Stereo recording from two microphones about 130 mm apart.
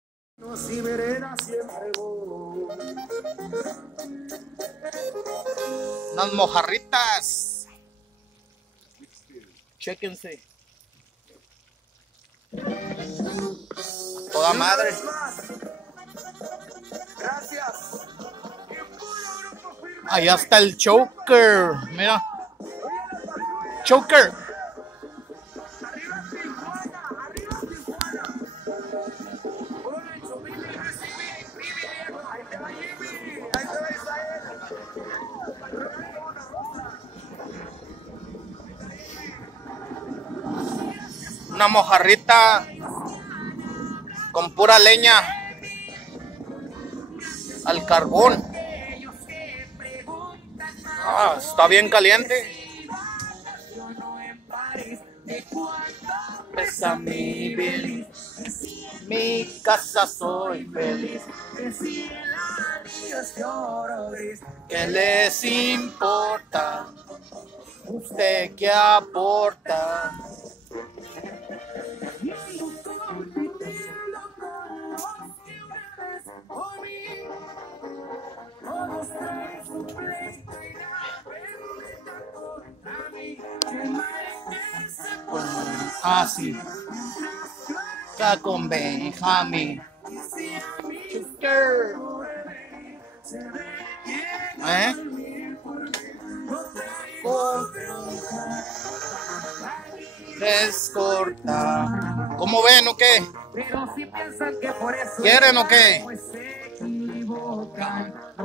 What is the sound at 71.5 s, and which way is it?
Music, 60° left (ahead or behind).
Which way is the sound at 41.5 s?
10° left (ahead or behind).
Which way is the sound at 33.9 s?
10° left (ahead or behind).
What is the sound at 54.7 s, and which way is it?
Music, 55° right (ahead or behind).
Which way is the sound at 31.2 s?
5° right (ahead or behind).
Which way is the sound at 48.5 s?
15° right (ahead or behind).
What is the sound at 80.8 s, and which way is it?
Music, 45° left (ahead or behind).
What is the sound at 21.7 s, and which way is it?
Speech, 5° right (ahead or behind).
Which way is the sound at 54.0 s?
80° right.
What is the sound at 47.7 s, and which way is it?
Speech, 5° left (ahead or behind).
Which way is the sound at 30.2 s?
25° right (ahead or behind).